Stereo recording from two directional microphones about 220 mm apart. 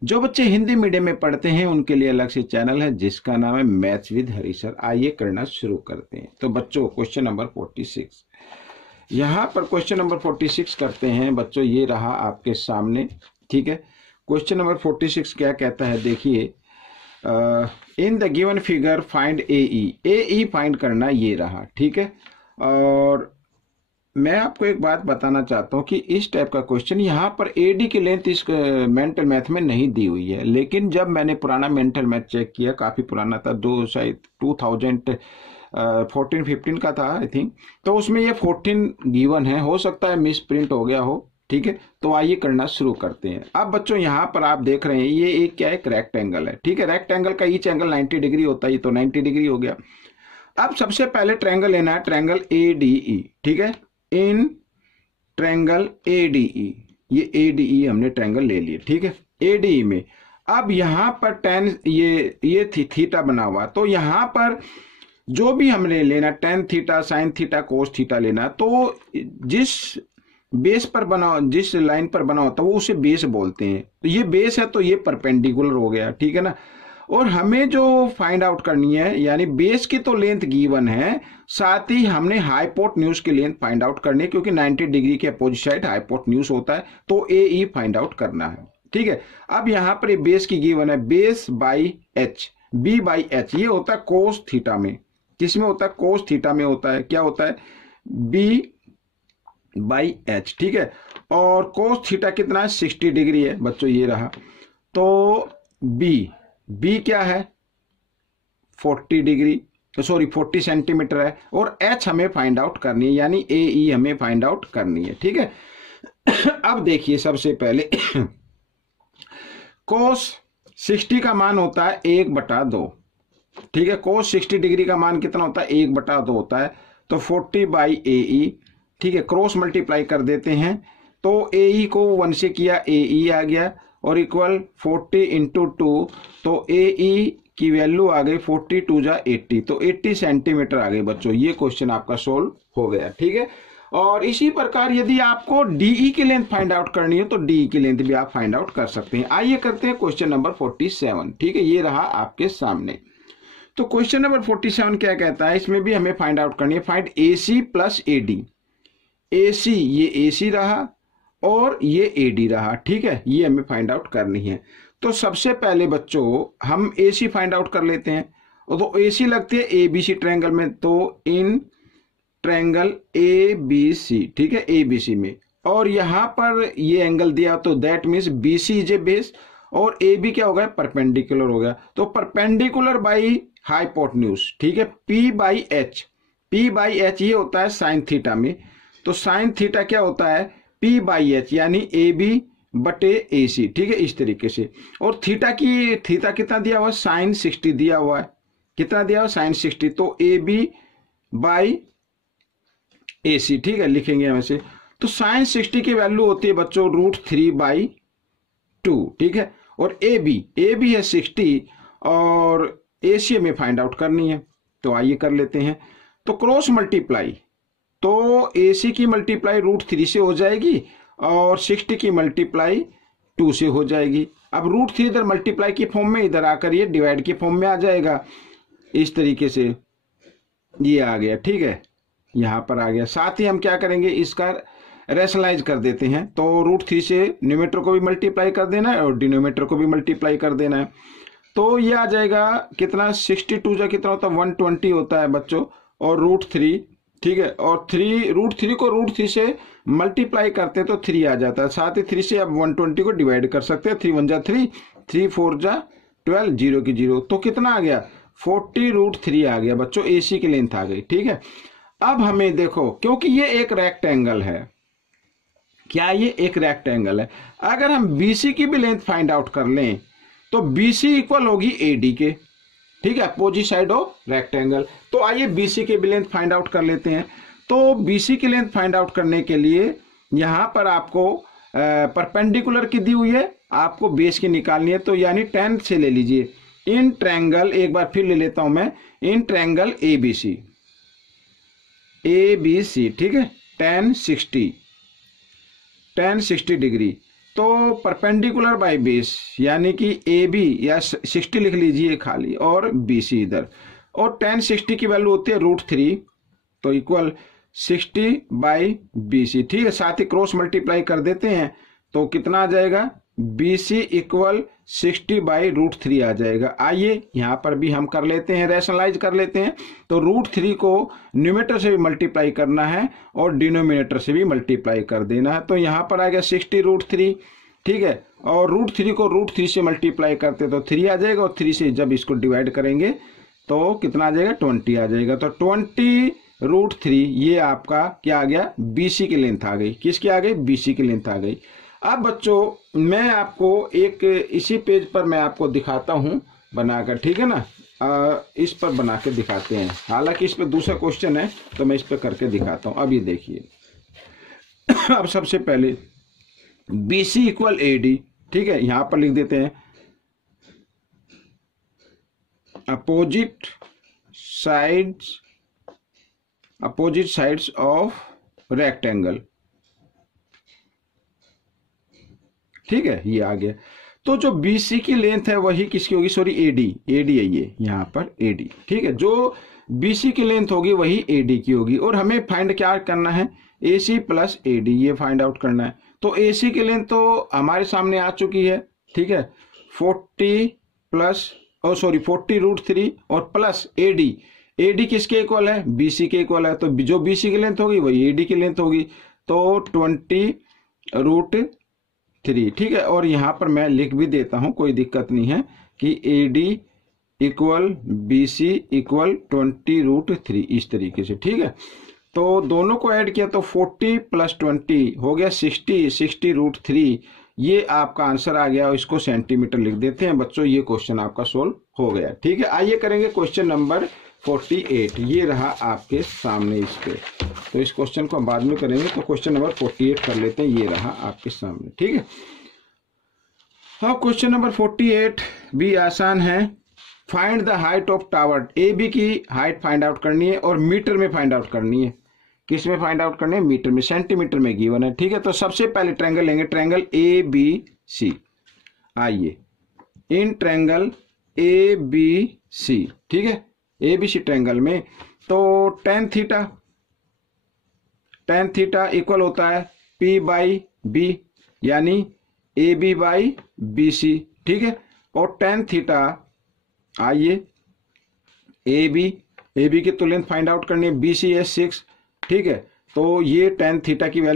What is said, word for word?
जो बच्चे हिंदी मीडियम में पढ़ते हैं उनके लिए अलग से चैनल है जिसका नाम है मैथ्स विद हरी सर। आइए करना शुरू करते हैं। तो बच्चों क्वेश्चन नंबर छियालीस, यहाँ पर क्वेश्चन नंबर छियालीस करते हैं बच्चों। ये रहा आपके सामने, ठीक है। क्वेश्चन नंबर छियालीस क्या कहता है, देखिए, in the given figure find A E, A E find करना, ये रहा, ठीक है। और मैं आपको एक बात बताना चाहता हूं कि इस टाइप का क्वेश्चन यहाँ पर एडी की लेंथ इस मेंटल मैथ में नहीं दी हुई है, लेकिन जब मैंने पुराना मेंटल मैथ चेक किया, काफ़ी पुराना था, दो शायद टू थाउजेंड फोर्टीन फिफ्टीन का था आई थिंक, तो उसमें ये फोर्टीन गिवन है, हो सकता है मिस प्रिंट हो गया हो, ठीक है। तो आइए करना शुरू करते हैं। अब बच्चों यहाँ पर आप देख रहे हैं ये एक क्या है, एक रेक्टेंगल है, ठीक है। रेक्टेंगल का ईच एंगल नाइन्टी डिग्री होता है, ये तो नाइन्टी डिग्री हो गया। अब सबसे पहले ट्रायंगल लेना है, ट्रायंगल ए डी ई, ठीक है। In triangle A D E, ये ए डी ई हमने ट्रायंगल ले लिए, ठीक है, ए डी ई में। अब यहाँ पर टेन, ये ये थी, थीटा बना हुआ, तो यहाँ पर जो भी हमने लेना, tan theta, sine theta, cos theta लेना, तो जिस बेस पर बना, जिस लाइन पर बना होता है वो उसे बेस बोलते हैं। तो ये बेस है तो ये परपेंडिकुलर हो गया, ठीक है ना। और हमें जो फाइंड आउट करनी है, यानी बेस की तो लेंथ गिवन है, साथ ही हमने हाइपोटेन्यूज की लेंथ फाइंड आउट करनी है, क्योंकि नाइन्टी डिग्री के अपोजिट साइड हाइपोटेन्यूज होता है, तो ए ई फाइंड आउट करना है, ठीक है। अब यहाँ पर बेस की गिवन है, base by H, B by H, ये होता है कोस थीटा में, किसमें होता है, कोस थीटा में होता है, क्या होता है, बी बाई एच, ठीक है। और कोस थीटा कितना है, सिक्सटी डिग्री है बच्चों, ये रहा। तो बी बी क्या है, forty degree, sorry forty centimetre है, और एच हमें फाइंड आउट करनी है, यानी ए ई हमें फाइंड आउट करनी है, ठीक है। अब देखिए सबसे पहले कोस सिक्सटी का मान होता है एक बटा दो, ठीक है। कोस सिक्सटी डिग्री का मान कितना होता है, एक बटा दो होता है, तो फोर्टी बाई ए ई, ठीक है। क्रॉस मल्टीप्लाई कर देते हैं, तो ए ई को वन से किया, ए ई आ गया, और इक्वल फोर्टी इंटू टू, तो ए ई की वैल्यू आ गई फोर्टी टू जा एट्टी, तो एट्टी सेंटीमीटर आ गई बच्चों। ये क्वेश्चन आपका सोल्व हो गया, ठीक है। और इसी प्रकार यदि आपको डीई की लेंथ फाइंड आउट करनी है तो डीई की लेंथ भी आप फाइंड आउट कर सकते हैं। आइए करते हैं क्वेश्चन नंबर फोर्टी सेवन, ठीक है। ये रहा आपके सामने। तो क्वेश्चन नंबर फोर्टी सेवन क्या कहता है, इसमें भी हमें फाइंड आउट करनी है, find A C plus A D. ए सी, ये ए सी रहा और ये ए डी रहा, ठीक है। ये हमें फाइंड आउट करनी है। तो सबसे पहले बच्चों हम ए सी फाइंड आउट कर लेते हैं, और तो ए सी लगती है ए बी सी ट्रायंगल में, तो in triangle A B C, ठीक है, ए बी सी में। और यहाँ पर ये एंगल दिया, तो that means B C is a base, और ए बी क्या हो गया, परपेंडिकुलर हो गया, तो परपेंडिकुलर बाई हाइपोटेन्यूज, ठीक है। P by H, P by H ये होता है साइन थीटा में, तो साइन थीटा क्या होता है, पी बाई एच, यानी ए बी बटे ए सी, ठीक है, इस तरीके से। और थीटा की, थीटा कितना दिया हुआ, साइन सिक्सटी दिया हुआ है, कितना दिया हुआ, साइन सिक्सटी, तो ए बी बाई ए सी, ठीक है, लिखेंगे हम ऐसे। तो साइन सिक्सटी की वैल्यू होती है बच्चों रूट थ्री बाई टू, ठीक है। और ए बी, ए बी है सिक्सटी, और ए सी में फाइंड आउट करनी है, तो आइए कर लेते हैं। तो क्रॉस मल्टीप्लाई, तो ए सी की मल्टीप्लाई रूट थ्री से हो जाएगी, और सिक्सटी की मल्टीप्लाई टू से हो जाएगी। अब रूट थ्री इधर मल्टीप्लाई की फॉर्म में, इधर आकर ये डिवाइड की फॉर्म में आ जाएगा, इस तरीके से ये आ गया, ठीक है, यहाँ पर आ गया। साथ ही हम क्या करेंगे, इसका रैशनलाइज कर देते हैं, तो रूट थ्री से न्यूमरेटर को भी मल्टीप्लाई कर देना है और डिनोमिनेटर को भी मल्टीप्लाई कर देना है, तो ये आ जाएगा कितना, सिक्सटी टू जा कितना होता है, वन ट्वेंटी होता है बच्चों, और रूट थ्री, ठीक है। और थ्री, रूट थ्री को रूट थ्री से मल्टीप्लाई करते हैं तो थ्री आ जाता है, साथ ही थ्री से अब वन ट्वेंटी को डिवाइड कर सकते हैं, थ्री वन जा थ्री, थ्री फोर जा ट्वेल्व, जीरो की जीरो, तो कितना आ गया फोर्टी रूट थ्री आ गया बच्चों, एसी की लेंथ आ गई। ठीक है, अब हमें देखो क्योंकि ये एक रेक्टेंगल है, क्या ये एक रेक्टेंगल है, अगर हम बीसी की भी लेंथ फाइंड आउट कर लें तो बीसी इक्वल होगी एडी के। ठीक है, अपोजिट साइड ऑफ रेक्टेंगल। तो आइए बीसी की भी लेंथ फाइंड आउट कर लेते हैं। तो बीसी की लेंथ फाइंड आउट करने के लिए यहां पर आपको परपेंडिकुलर की दी हुई है, आपको बेस की निकालनी है, तो यानी टेन से ले लीजिए। इन ट्रायंगल, एक बार फिर ले लेता हूं मैं, in triangle A B C, A B C, ठीक है, tan sixty, tan sixty degree. तो परपेंडिकुलर बाय बेस यानी कि ए बी या सिक्सटी लिख लीजिए खाली, और बी सी इधर, और टेन सिक्सटी की वैल्यू होती है रूट थ्री, तो equal sixty by B C. ठीक है, साथ ही क्रॉस मल्टीप्लाई कर देते हैं तो कितना आ जाएगा, B C equal sixty by root three आ जाएगा। आइए यहां पर भी हम कर लेते हैं, रैशनलाइज कर लेते हैं। तो रूट थ्री को न्यूमरेटर से भी मल्टीप्लाई करना है और डिनोमिनेटर से भी मल्टीप्लाई कर देना है। तो यहां पर आ गया सिक्सटी रूट थ्री, ठीक है, और रूट थ्री को रूट थ्री से मल्टीप्लाई करते तो थ्री आ जाएगा, और थ्री से जब इसको डिवाइड करेंगे तो कितना आ जाएगा, ट्वेंटी आ जाएगा। तो ट्वेंटी रूट थ्री ये आपका क्या आ गया, बीसी की लेंथ आ गई। किसकी आ गई, बीसी की लेंथ आ गई। अब बच्चों मैं आपको एक इसी पेज पर मैं आपको दिखाता हूं बनाकर, ठीक है ना, आ, इस पर बना के दिखाते हैं। हालांकि इस पर दूसरा क्वेश्चन है तो मैं इस पर करके दिखाता हूं। अब ये देखिए, अब सबसे पहले बीसी इक्वल एडी, ठीक है, यहां पर लिख देते हैं opposite sides, opposite sides of rectangle. ठीक है, ये आ गया। तो जो बीसी की लेंथ है वही किसकी होगी, सॉरी एडी, एडी है ये यहां पर एडी। ठीक है, जो बीसी की लेंथ होगी वही एडी की होगी, और हमें फाइंड क्या करना है, एसी प्लस एडी, ये फाइंड आउट करना है। तो एसी की लेंथ तो हमारे सामने आ चुकी है। ठीक है, फोर्टी प्लस और सॉरी फोर्टी रूट थ्री और प्लस एडी, एडी किसके इक्वल है, बीसी के इक्वल है। तो जो बीसी की लेंथ होगी वही एडी की लेंथ होगी, तो ट्वेंटी रूट थ्री। ठीक है, और यहां पर मैं लिख भी देता हूं, कोई दिक्कत नहीं है, कि AD equal BC equal twenty root three, इस तरीके से। ठीक है, तो दोनों को ऐड किया तो फोर्टी प्लस ट्वेंटी हो गया सिक्सटी, सिक्सटी रूट थ्री, ये आपका आंसर आ गया। इसको सेंटीमीटर लिख देते हैं बच्चों, ये क्वेश्चन आपका सोल्व हो गया। ठीक है, आइए करेंगे क्वेश्चन नंबर फोर्टी एट, ये रहा आपके सामने इस पे। तो इस क्वेश्चन को हम बाद में करेंगे, तो क्वेश्चन नंबर फोर्टी एट कर लेते हैं, ये रहा आपके सामने। ठीक है, हाँ, क्वेश्चन नंबर फोर्टी एट भी आसान है। Find the height of tower, A B की हाइट फाइंड आउट करनी है और मीटर में फाइंड आउट करनी है। किस में फाइंड आउट करनी है, मीटर में, सेंटीमीटर में गिवन है। ठीक है, तो सबसे पहले ट्रायंगल लेंगे, ट्रायंगल ए बी सी। आइए in triangle A B C, ठीक है, ए बी सी ट्रायंगल में तो tan theta, tan theta equal होता है पी बाई बी, यानी A B by B C. ठीक है, और टेन थीटा, आइए ए बी, ए बी की तो लेंथ फाइंड आउट करनी है, बी सी है सिक्स। ठीक है, तो ये टेन थीटा की वैल्यू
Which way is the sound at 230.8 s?
35° right (ahead or behind).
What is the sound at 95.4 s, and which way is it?
Speech, 40° right (ahead or behind).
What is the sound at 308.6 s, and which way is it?
Speech, 35° right (ahead or behind).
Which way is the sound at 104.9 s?
40° right (ahead or behind).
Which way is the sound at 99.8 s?
40° right (ahead or behind).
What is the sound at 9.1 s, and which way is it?
Speech, 35° right (ahead or behind).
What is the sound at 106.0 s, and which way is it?
Speech, 35° right (ahead or behind).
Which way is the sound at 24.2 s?
45° right (ahead or behind).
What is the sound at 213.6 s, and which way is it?
Speech, 35° right (ahead or behind).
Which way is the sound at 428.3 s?
30° right (ahead or behind).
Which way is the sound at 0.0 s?
35° right (ahead or behind).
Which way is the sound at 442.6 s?
20° right (ahead or behind).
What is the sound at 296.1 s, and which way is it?
Speech, 40° right (ahead or behind).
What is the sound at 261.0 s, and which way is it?
Speech, 30° right (ahead or behind).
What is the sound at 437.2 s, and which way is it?
Speech, 35° right (ahead or behind).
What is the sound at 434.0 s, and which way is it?
Speech, 30° right (ahead or behind).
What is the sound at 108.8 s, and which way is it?
Speech, 40° right (ahead or behind).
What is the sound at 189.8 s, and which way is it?
Speech, 40° right (ahead or behind).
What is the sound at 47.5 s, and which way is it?
Speech, 35° right (ahead or behind).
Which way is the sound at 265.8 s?
35° right (ahead or behind).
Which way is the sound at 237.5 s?
35° right (ahead or behind).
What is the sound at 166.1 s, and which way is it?
Speech, 35° right (ahead or behind).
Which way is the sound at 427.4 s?
35° right (ahead or behind).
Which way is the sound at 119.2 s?
40° right (ahead or behind).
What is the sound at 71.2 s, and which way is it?
Speech, 40° right (ahead or behind).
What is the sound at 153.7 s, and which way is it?
Speech, 40° right (ahead or behind).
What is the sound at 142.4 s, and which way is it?
Speech, 30° right (ahead or behind).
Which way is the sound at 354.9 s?
35° right (ahead or behind).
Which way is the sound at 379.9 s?
30° right (ahead or behind).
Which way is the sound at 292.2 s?
40° right (ahead or behind).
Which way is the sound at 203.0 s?
35° right (ahead or behind).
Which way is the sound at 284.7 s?
35° right (ahead or behind).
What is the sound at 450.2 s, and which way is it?
Speech, 40° right (ahead or behind).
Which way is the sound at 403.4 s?
35° right (ahead or behind).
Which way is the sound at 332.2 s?
35° right (ahead or behind).